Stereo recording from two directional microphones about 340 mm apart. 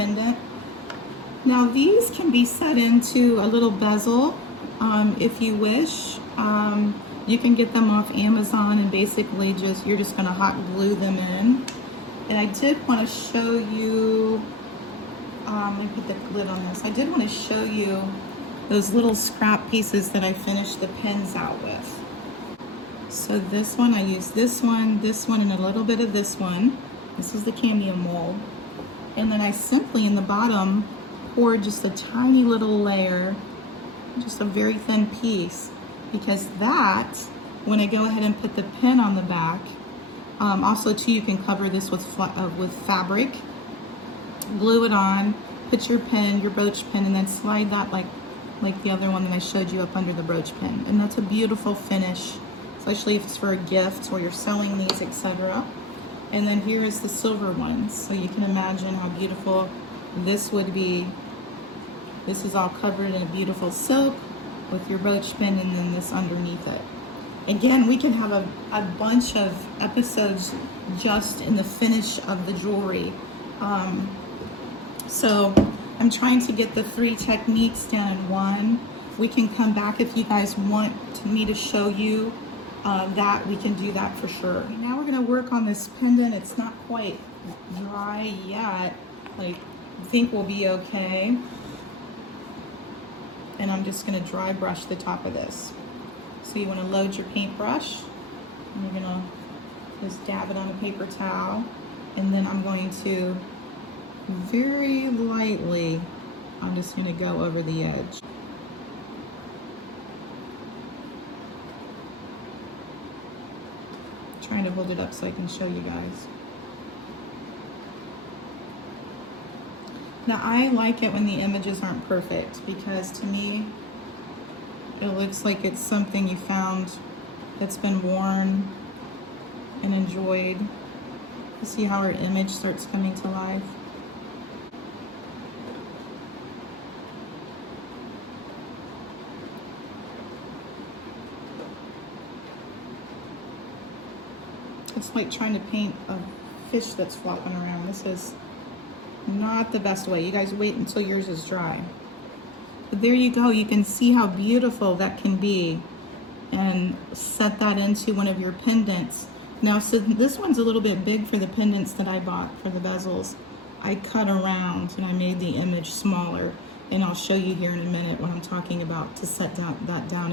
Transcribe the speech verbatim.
Now these can be set into a little bezel um, if you wish. Um, you can get them off Amazon and basically just, you're just gonna hot glue them in. And I did wanna show you, um, let me put the lid on this. I did wanna show you those little scrap pieces that I finished the pins out with. So this one, I used this one, this one, and a little bit of this one. This is the cameo mold. And then I simply, in the bottom, poured just a tiny little layer, just a very thin piece, because that, when I go ahead and put the pin on the back, um, also too, you can cover this with, uh, with fabric, glue it on, put your pin, your brooch pin, and then slide that like, like the other one that I showed you up under the brooch pin. And that's a beautiful finish, especially if it's for a gift or you're selling these, et cetera. And then here is the silver ones. So you can imagine how beautiful this would be. This is all covered in a beautiful silk with your brooch pin and then this underneath it. Again, we can have a, a bunch of episodes just in the finish of the jewelry. Um, so I'm trying to get the three techniques down in one. We can come back if you guys want me to show you Uh, that we can do that for sure. Now we're going to work on this pendant. It's not quite dry yet. Like, I think we'll be okay. And I'm just going to dry brush the top of this. So you want to load your paintbrush. And you're going to just dab it on a paper towel. And then I'm going to very lightly, I'm just going to go over the edge. Trying to hold it up so I can show you guys. Now I like it when the images aren't perfect, because to me it looks like it's something you found that's been worn and enjoyed. You see how our image starts coming to life? It's like trying to paint a fish that's flopping around. This is not the best way. You guys wait until yours is dry. But there you go. You can see how beautiful that can be, and set that into one of your pendants. Now, so this one's a little bit big for the pendants that I bought for the bezels. I cut around and I made the image smaller, and I'll show you here in a minute what I'm talking about to set down, that down.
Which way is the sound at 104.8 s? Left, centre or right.
Centre.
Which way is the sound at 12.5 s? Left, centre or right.
Centre.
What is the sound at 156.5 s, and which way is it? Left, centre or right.
Speech, centre.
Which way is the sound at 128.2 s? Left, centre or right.
Centre.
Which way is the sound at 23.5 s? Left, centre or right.
Centre.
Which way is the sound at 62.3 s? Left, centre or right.
Centre.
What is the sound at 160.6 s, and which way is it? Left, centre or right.
Speech, centre.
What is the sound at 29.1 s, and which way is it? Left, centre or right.
A woman's voice, centre.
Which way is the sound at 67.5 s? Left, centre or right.
Centre.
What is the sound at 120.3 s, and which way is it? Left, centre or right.
A woman's voice, centre.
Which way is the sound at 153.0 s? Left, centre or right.
Centre.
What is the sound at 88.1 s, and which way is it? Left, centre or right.
Speech, centre.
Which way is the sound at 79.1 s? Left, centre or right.
Centre.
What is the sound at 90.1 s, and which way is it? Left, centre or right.
Speech, centre.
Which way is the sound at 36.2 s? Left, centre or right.
Centre.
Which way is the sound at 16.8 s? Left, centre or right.
Centre.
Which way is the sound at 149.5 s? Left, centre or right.
Left.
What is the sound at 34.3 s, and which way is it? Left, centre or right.
A woman's voice, centre.